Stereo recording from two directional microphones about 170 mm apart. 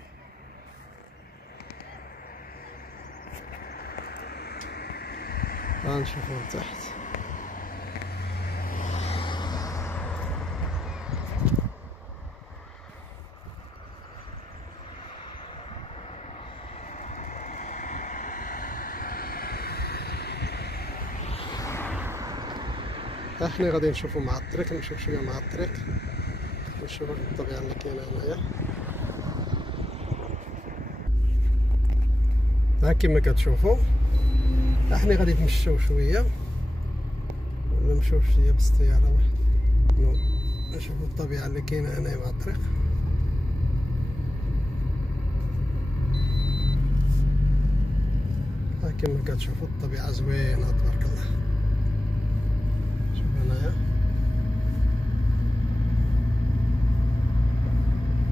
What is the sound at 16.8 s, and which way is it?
Vehicle, 45° left (ahead or behind).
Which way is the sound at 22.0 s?
15° right (ahead or behind).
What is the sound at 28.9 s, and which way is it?
Vehicle, 15° right (ahead or behind).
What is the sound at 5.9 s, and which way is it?
Vehicle, 50° left (ahead or behind).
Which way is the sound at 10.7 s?
5° right (ahead or behind).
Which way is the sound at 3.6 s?
65° left (ahead or behind).